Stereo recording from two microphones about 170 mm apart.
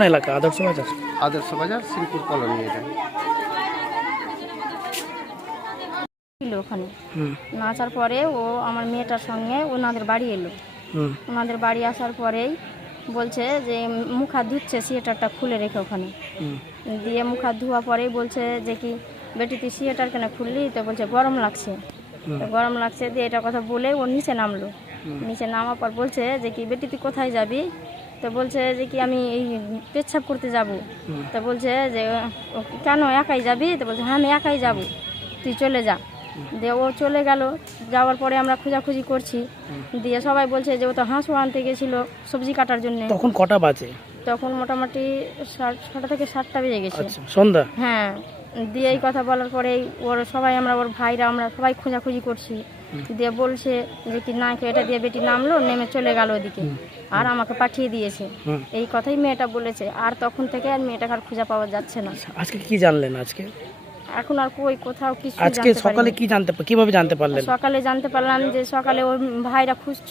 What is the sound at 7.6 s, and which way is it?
Speech, 30° left (ahead or behind).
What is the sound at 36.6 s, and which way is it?
Speech, 30° left (ahead or behind).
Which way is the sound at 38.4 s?
30° left (ahead or behind).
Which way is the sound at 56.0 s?
5° left (ahead or behind).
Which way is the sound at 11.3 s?
25° left (ahead or behind).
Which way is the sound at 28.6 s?
5° left (ahead or behind).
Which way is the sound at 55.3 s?
20° left (ahead or behind).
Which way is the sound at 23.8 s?
10° left (ahead or behind).